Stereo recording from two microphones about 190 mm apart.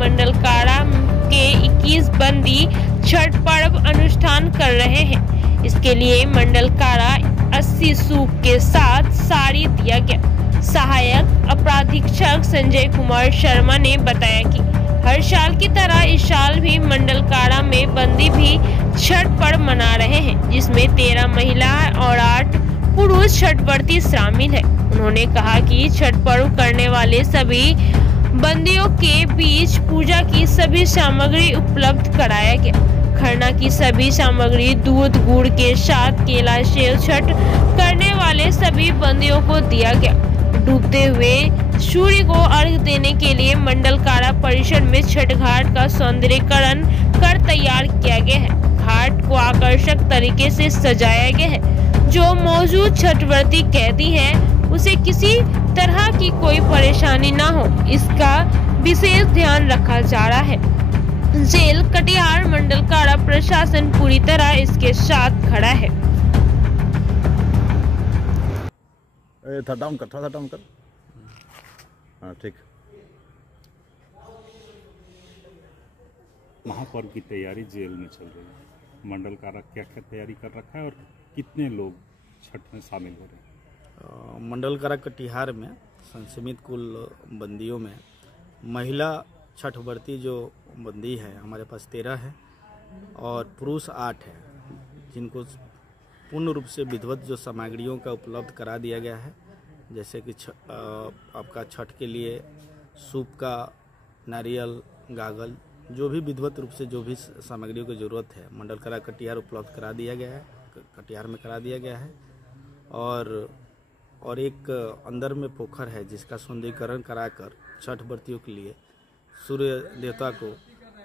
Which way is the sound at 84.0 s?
5° left (ahead or behind).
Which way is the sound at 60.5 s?
Centre (ahead or behind).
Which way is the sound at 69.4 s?
5° right (ahead or behind).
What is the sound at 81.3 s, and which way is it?
Speech, 50° left (ahead or behind).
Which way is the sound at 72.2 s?
5° right (ahead or behind).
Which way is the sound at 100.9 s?
Centre (ahead or behind).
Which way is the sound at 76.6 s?
45° left (ahead or behind).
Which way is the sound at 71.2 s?
5° left (ahead or behind).